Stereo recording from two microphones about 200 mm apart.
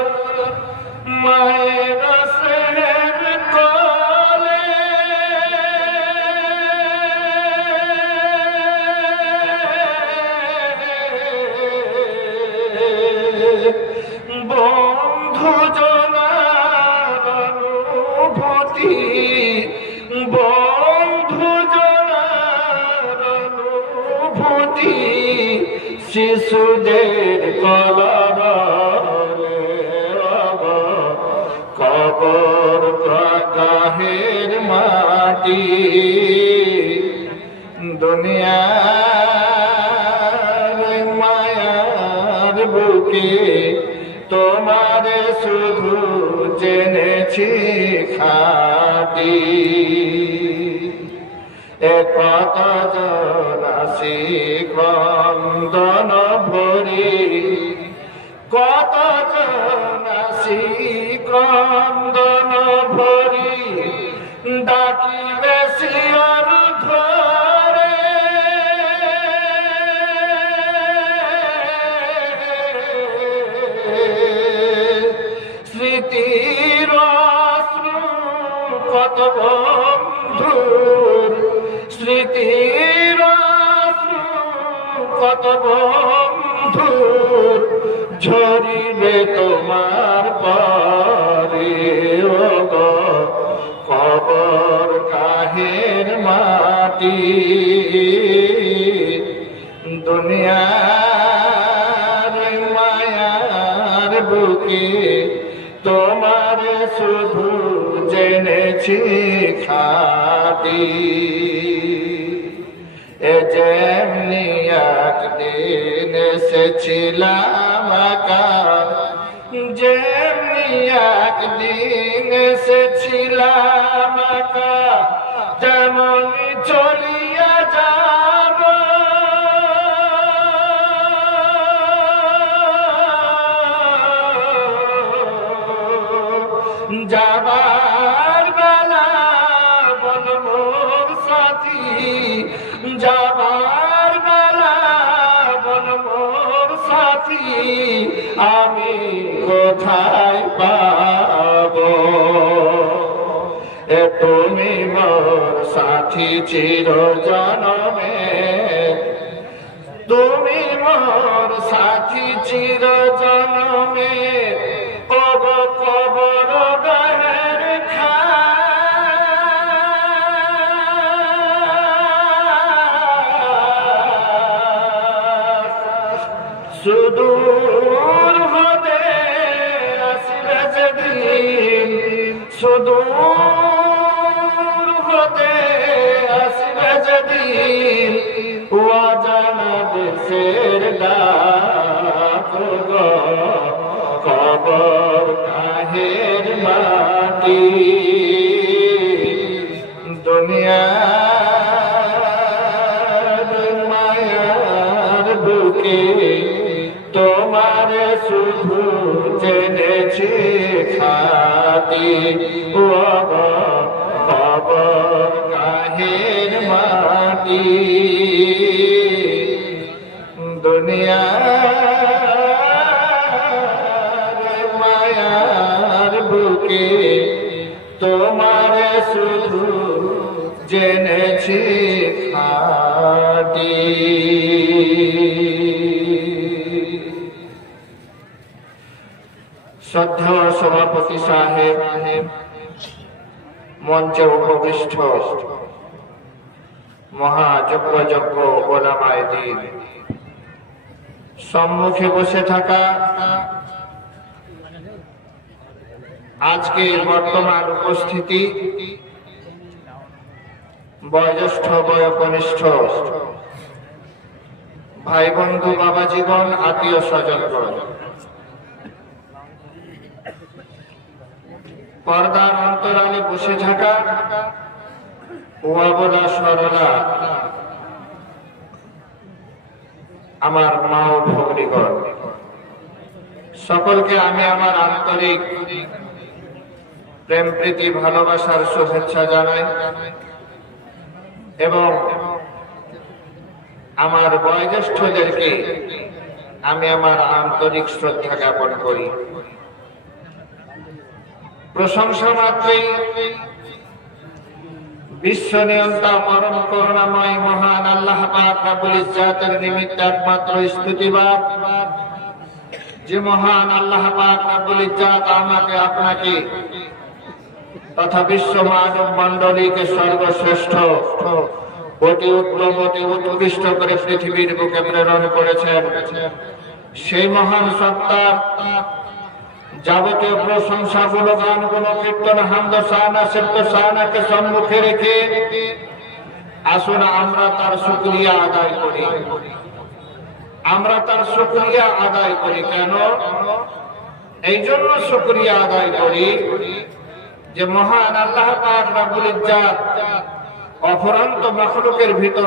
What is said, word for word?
বন্ধু জনার অনুভূতি বন্ধু জনার অনুভূতি শিশুদের কলরবে কবর গাহের মাটি দুনিয়ার মায়ার বুকে তোমারে শুধু জেনেছি খাটি এ কত জনাসি ক্রন্দন ভরি কত জনাসি ক্রন্দন ভরি ডাকিবে শিয়র ধরে স্মৃতির অশ্রু কত বন্ধুর স্মৃতির অশ্রু কত বন্ধুর ঝরিবে তোমার পরে কবর গাহের মাটি দুনিয়ার মায়ার বুকে তোমারে শুধু জেনেছি খাটি এ যেমনি একদিন এসেছিলাম একা যেমনি একদিন এসেছিলাম একা যেমনি চলিয়া যাব যাবার বেলা বলবো সাথী যাবার বেলা বলবো সাথী আমি কোথায় পাবো এ তুমি মোর সাথী চির জনমে তুমি মোর সাথী চির জনমে কবর গাহের সুদূর হতে আসবে যেদিন, সুদূর হতে আসবে যেদিন, অজানা দেশের ডাক গো কবর কাহের মাটি। দুনিয়ার মায়ার বুকে তোমার শুধু জেনেছি খাতি, ও কবর কাহের মাটি। দুনিয়ার মায়ার বুকে তোমার শুধু জেনেছি খাতি। শ্রদ্ধেয় সভাপতি সাহেব, মঞ্চে উপবিষ্ট মহাযজ্ঞ যজ্ঞ ওলামায়ে দ্বীন, সম্মুখে বসে থাকা আজকে বর্তমান উপস্থিতি বয়োজ্যেষ্ঠ বয়োকনিষ্ঠ ভাই বন্ধু বাবা জীবন আত্মীয় স্বজনগণ, পর্দার অন্তরালে বসে থাকা ওয়াবলা সরলা আমার মা ও ভগ্নীগণ, সকলকে আমি আমার আন্তরিক প্রেম প্রীতি ভালোবাসার শুভেচ্ছা জানাই এবং আমার বয়োজ্যেষ্ঠদেরকে আমি আমার আন্তরিক শ্রদ্ধা জ্ঞাপন করি। প্রশংসা মাত্রই বিশ্ব নিয়ন্তা পরম করুণাময় মহান আল্লাহ পাক রব্বুল ইজ্জাতের নিমিত্তে একমাত্র স্তুতিবাদ, যে মহান আল্লাহ পাক রব্বুল ইজ্জাত আমাকে আপনাকে তথা বিশ্ব মানব মণ্ডলীকে সর্বশ্রেষ্ঠ অতি উত্তম অতি উৎকৃষ্ট করে পৃথিবীর বুকে প্রেরণ করেছেন। সেই মহান সত্তার যাবতীয় প্রশংসা গুণগান গুণ কীর্তন হামদ সানা সিফত সানাকে সম্মুখে রেখে আসুন আমরা তার শুকরিয়া আদায় করি। আমরা তার শুকরিয়া আদায় করি কেন? এই জন্য শুকরিয়া আদায় করি যে মহান আল্লাহ পাক রব্বুল ইজ্জাত অফুরন্ত মাখলুকের ভিতর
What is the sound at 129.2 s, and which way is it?
Music, 30° left (ahead or behind).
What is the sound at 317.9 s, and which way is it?
A man's voice, 30° left (ahead or behind).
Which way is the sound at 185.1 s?
30° left (ahead or behind).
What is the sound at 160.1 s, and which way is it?
Music, 30° left (ahead or behind).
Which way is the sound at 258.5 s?
30° left (ahead or behind).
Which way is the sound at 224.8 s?
30° left (ahead or behind).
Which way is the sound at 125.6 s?
30° left (ahead or behind).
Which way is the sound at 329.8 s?
30° left (ahead or behind).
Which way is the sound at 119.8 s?
30° left (ahead or behind).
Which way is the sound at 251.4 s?
30° left (ahead or behind).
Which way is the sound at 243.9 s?
30° left (ahead or behind).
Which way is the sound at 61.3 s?
30° left (ahead or behind).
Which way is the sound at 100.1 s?
30° left (ahead or behind).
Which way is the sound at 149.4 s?
30° left (ahead or behind).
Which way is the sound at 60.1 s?
30° left (ahead or behind).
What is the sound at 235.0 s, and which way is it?
Music, 30° left (ahead or behind).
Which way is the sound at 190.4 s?
30° left (ahead or behind).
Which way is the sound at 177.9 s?
30° left (ahead or behind).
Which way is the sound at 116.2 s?
30° left (ahead or behind).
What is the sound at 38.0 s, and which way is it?
Music, 30° left (ahead or behind).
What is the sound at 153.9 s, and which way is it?
Music, 30° left (ahead or behind).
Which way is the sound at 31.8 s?
30° left (ahead or behind).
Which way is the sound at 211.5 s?
30° left (ahead or behind).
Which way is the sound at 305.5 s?
30° left (ahead or behind).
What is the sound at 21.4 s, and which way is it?
Music, 30° left (ahead or behind).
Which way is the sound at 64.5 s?
30° left (ahead or behind).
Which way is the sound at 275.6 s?
30° left (ahead or behind).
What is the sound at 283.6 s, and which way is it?
A man's voice, 30° left (ahead or behind).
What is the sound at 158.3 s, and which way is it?
Carnatic music, 30° left (ahead or behind).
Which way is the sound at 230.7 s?
30° left (ahead or behind).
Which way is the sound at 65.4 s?
30° left (ahead or behind).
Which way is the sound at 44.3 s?
30° left (ahead or behind).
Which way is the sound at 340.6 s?
30° left (ahead or behind).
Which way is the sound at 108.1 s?
30° left (ahead or behind).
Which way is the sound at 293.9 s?
30° left (ahead or behind).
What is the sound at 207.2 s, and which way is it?
Mantra, 30° left (ahead or behind).